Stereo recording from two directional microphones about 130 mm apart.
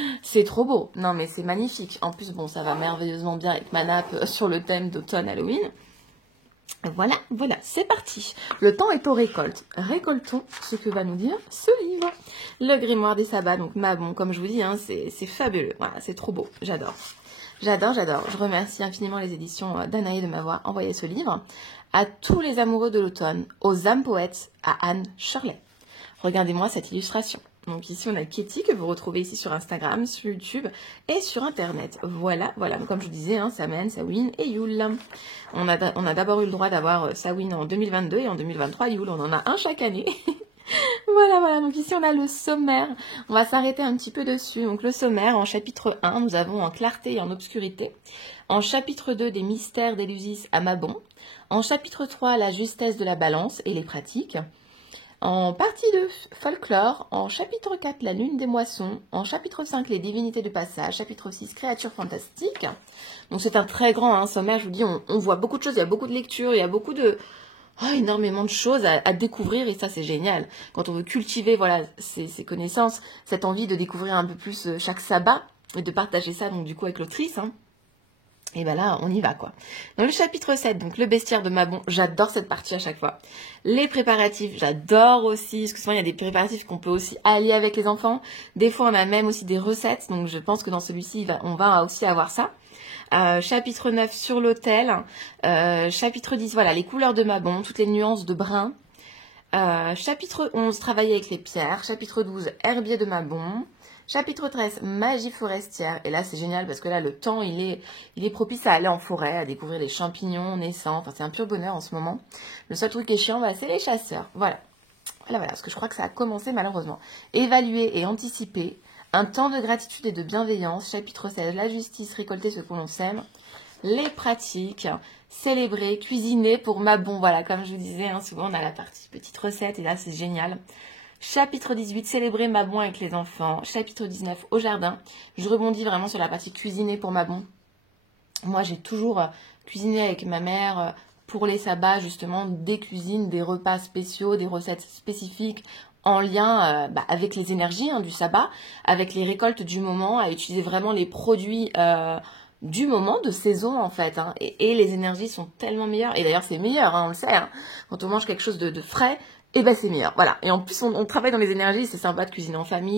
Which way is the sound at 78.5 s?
60° right (ahead or behind).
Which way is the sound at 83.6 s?
65° right (ahead or behind).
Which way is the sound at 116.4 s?
30° right (ahead or behind).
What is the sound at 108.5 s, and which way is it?
A woman's voice, 20° right (ahead or behind).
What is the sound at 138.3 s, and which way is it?
Speech, 50° right (ahead or behind).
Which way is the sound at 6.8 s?
55° right (ahead or behind).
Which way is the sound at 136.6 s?
25° right (ahead or behind).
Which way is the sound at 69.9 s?
50° right (ahead or behind).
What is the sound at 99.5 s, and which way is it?
A woman's voice, 55° right (ahead or behind).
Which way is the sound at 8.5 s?
25° right (ahead or behind).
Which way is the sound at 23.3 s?
40° right (ahead or behind).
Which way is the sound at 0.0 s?
40° right (ahead or behind).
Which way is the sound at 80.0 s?
75° right (ahead or behind).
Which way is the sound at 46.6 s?
60° right (ahead or behind).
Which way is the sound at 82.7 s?
45° right (ahead or behind).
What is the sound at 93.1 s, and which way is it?
Speech, 55° right (ahead or behind).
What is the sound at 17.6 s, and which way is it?
A woman's voice, 30° right (ahead or behind).